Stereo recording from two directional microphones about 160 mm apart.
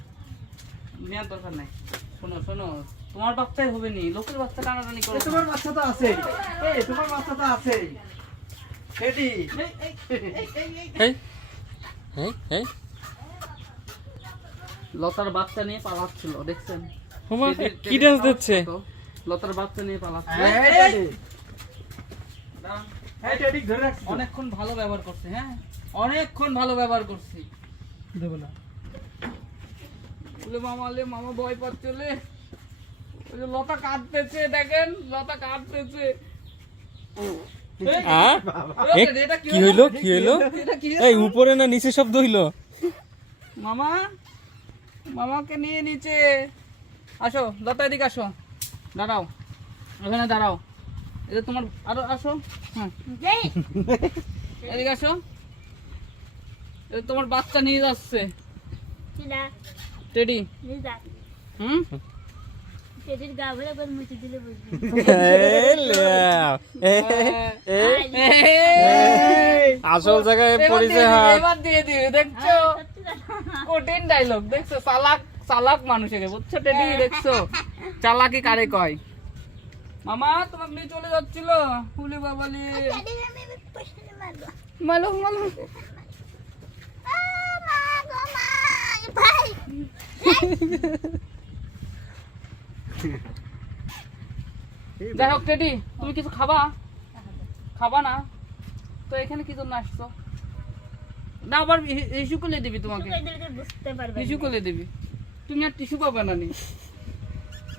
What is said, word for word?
নেওয়ার দরকার নাই। শোনো শোনো, তোমার বাচ্চাই হবে নি, লোকের বাচ্চা টানাটানি করো। তোমার বাচ্চা তো আছে, এই তোমার বাচ্চা তো আছে। এডি এই এই এই এই এই লতার বাচ্চা নিয়ে পালাচ্ছিল, দেখছেন? কি ডান্স দিচ্ছে? লতার বাচ্চা নিয়ে পালাচ্ছে। অনেকক্ষণ ভালো ব্যবহার করছে, হ্যাঁ অনেকক্ষণ ভালো ব্যবহার করছি। দেবো না মামা, লে মামা ভয় পাচ্ছে। ওই যে লতা কাটতেছে, দেখেন লতা কাটতেছে। কি হইলো কি হইলো? এই উপরে না নিচে শব্দ হইলো? মামা মামাকে নিয়ে নিচে আসো, লতা এদিকে আসো, দাঁড়াও ওখানে দাঁড়াও। এটা তোমার, আরো আসো, হ্যাঁ এদিকে আসো। এটা তোমার বাচ্চা নিয়ে যাচ্ছে টেডি। হুম টেডির গা ভরে একবার মুছে দিলে বুঝবি। আসল জায়গায় পরিচয় হয়, এবার দিয়ে দিই। দেখছো কঠিন ডায়লগ, দেখছো? চালাক চালাক মানুষকে, বুঝছো টেডি? দেখছো চালাকি কারে কয়? মামা তোমাকে নিয়ে চলে যাচ্ছিল, ফুলে বাবালি মালো মালো। যাই হোক টেডি, তুমি কিছু খাবা? খাবা না তো এখানে কি জন্য আসছো? না আবার টিস্যু কোলে দিবি, তোমাকে টিস্যু কোলে দিবি, তুমি আর টিস্যু পাবে না নি।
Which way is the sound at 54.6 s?
25° left (ahead or behind).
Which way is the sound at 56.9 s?
30° left (ahead or behind).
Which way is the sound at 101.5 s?
15° left (ahead or behind).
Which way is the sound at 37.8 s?
35° left (ahead or behind).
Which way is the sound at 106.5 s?
45° left (ahead or behind).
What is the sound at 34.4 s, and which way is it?
Speech, 25° left (ahead or behind).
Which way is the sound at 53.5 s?
40° left (ahead or behind).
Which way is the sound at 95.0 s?
15° left (ahead or behind).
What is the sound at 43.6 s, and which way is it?
Speech, 35° left (ahead or behind).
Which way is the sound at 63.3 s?
15° left (ahead or behind).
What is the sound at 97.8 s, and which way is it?
A woman's voice, 25° left (ahead or behind).